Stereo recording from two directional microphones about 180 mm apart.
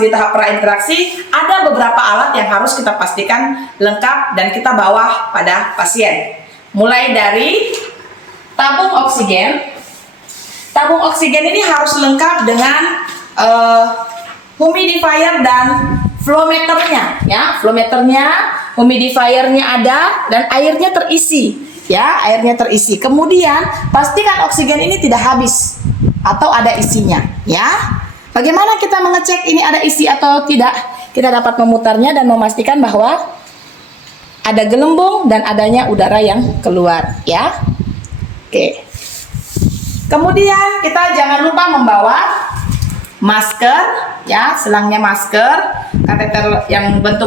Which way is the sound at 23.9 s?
15° right (ahead or behind).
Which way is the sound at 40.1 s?
10° right (ahead or behind).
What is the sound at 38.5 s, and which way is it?
Speech, 5° right (ahead or behind).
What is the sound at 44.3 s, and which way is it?
A woman's voice, 5° right (ahead or behind).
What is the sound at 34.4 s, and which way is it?
A woman's voice, centre (ahead or behind).